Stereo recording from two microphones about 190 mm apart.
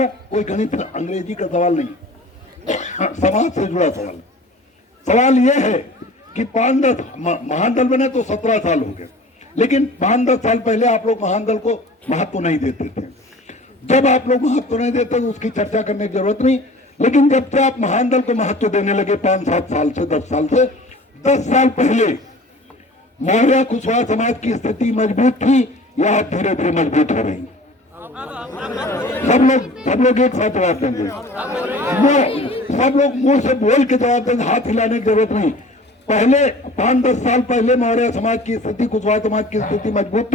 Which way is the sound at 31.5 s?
10° right (ahead or behind).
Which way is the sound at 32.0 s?
35° left (ahead or behind).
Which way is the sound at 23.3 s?
40° left (ahead or behind).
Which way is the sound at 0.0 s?
40° left (ahead or behind).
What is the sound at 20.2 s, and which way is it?
A man's voice, 40° left (ahead or behind).